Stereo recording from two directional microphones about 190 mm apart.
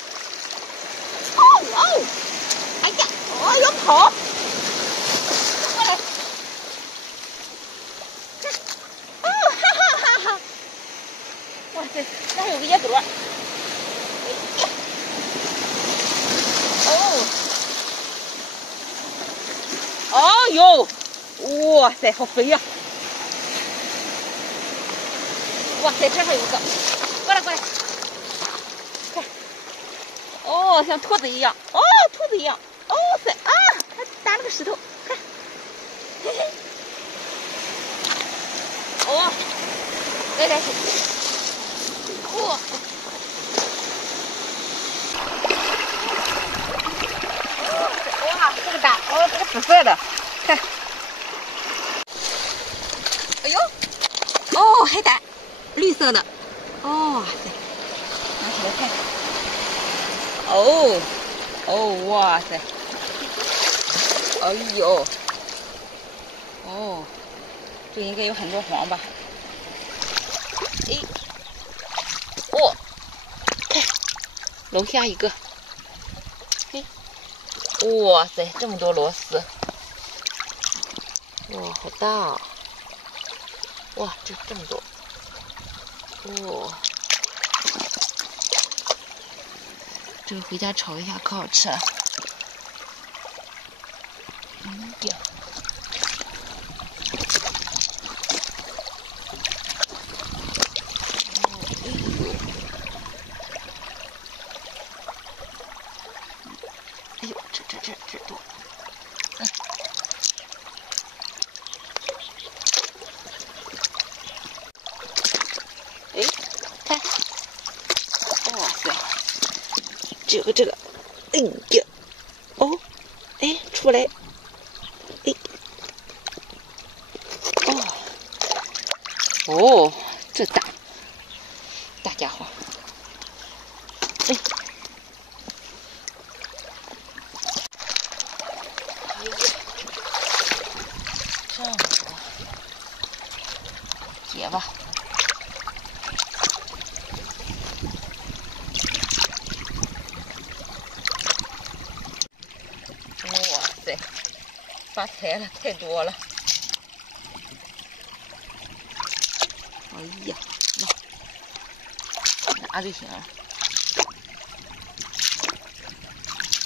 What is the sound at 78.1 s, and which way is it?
Speech, 15° right (ahead or behind).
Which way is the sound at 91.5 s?
10° right (ahead or behind).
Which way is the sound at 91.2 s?
30° right (ahead or behind).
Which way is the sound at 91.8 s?
20° right (ahead or behind).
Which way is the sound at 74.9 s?
45° right (ahead or behind).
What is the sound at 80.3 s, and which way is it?
Boat, 5° right (ahead or behind).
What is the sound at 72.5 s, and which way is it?
Splash, 5° right (ahead or behind).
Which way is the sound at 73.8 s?
5° right (ahead or behind).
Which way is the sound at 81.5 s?
15° right (ahead or behind).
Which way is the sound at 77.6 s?
30° right (ahead or behind).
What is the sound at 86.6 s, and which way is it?
Trickle, 5° right (ahead or behind).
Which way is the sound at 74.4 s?
25° right (ahead or behind).